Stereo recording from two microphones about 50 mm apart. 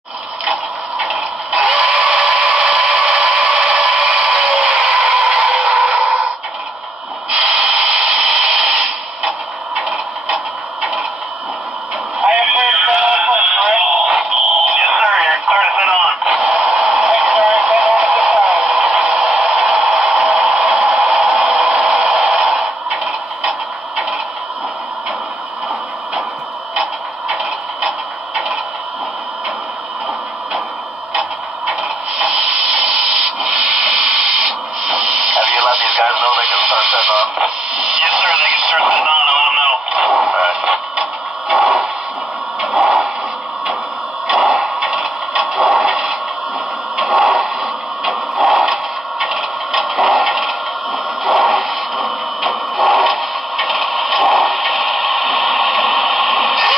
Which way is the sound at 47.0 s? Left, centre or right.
Centre.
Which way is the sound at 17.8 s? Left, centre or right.
Centre.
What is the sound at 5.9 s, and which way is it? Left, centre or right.
Music, centre.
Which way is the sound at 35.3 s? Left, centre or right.
Centre.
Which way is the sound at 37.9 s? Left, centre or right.
Centre.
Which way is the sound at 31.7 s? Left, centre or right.
Right.